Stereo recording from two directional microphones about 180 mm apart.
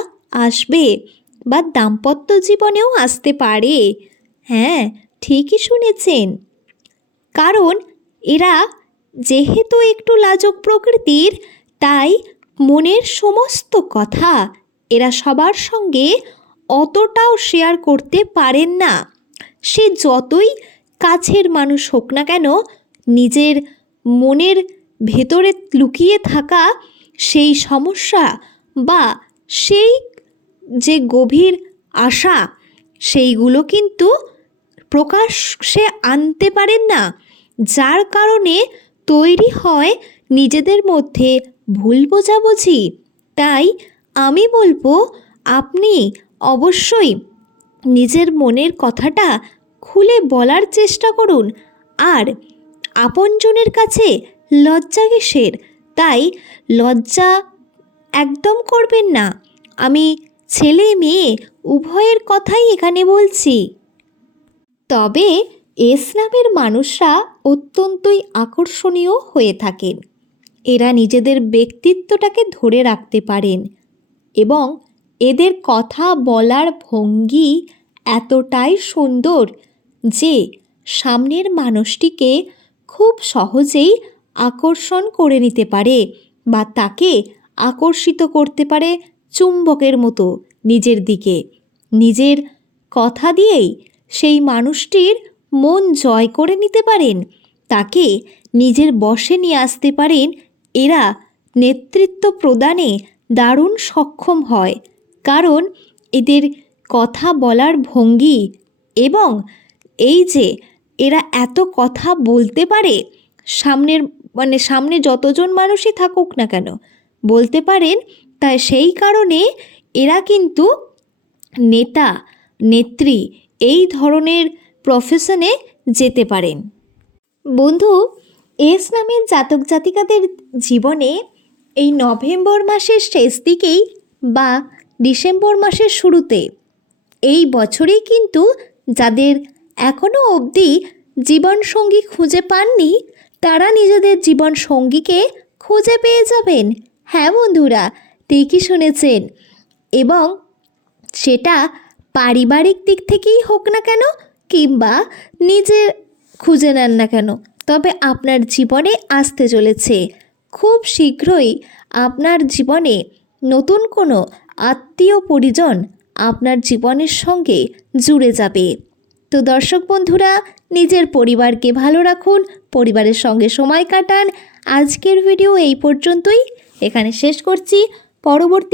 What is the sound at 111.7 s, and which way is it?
A woman's voice, 35° left (ahead or behind).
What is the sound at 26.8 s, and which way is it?
A woman's voice, 25° left (ahead or behind).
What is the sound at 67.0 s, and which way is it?
A woman's voice, 35° left (ahead or behind).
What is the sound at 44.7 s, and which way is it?
A woman's voice, 40° left (ahead or behind).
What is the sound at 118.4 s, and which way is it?
A woman's voice, 45° left (ahead or behind).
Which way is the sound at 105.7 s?
20° left (ahead or behind).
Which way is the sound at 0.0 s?
40° left (ahead or behind).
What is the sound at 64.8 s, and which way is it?
Speech, 40° left (ahead or behind).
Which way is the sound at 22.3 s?
40° left (ahead or behind).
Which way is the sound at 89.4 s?
25° left (ahead or behind).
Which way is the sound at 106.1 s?
35° left (ahead or behind).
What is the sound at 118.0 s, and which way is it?
A woman's voice, 25° left (ahead or behind).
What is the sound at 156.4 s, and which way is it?
Speech, 50° left (ahead or behind).